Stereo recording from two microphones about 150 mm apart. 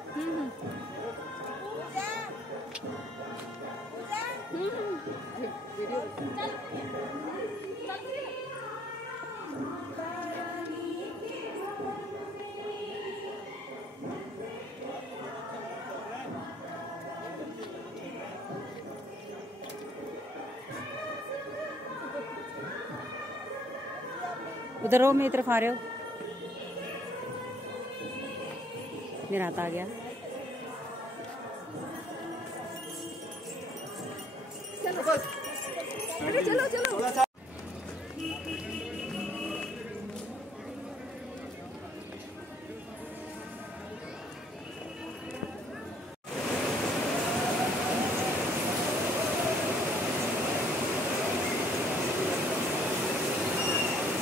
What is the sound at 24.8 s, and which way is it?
A man's voice, 15° right (ahead or behind).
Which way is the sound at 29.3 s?
15° right (ahead or behind).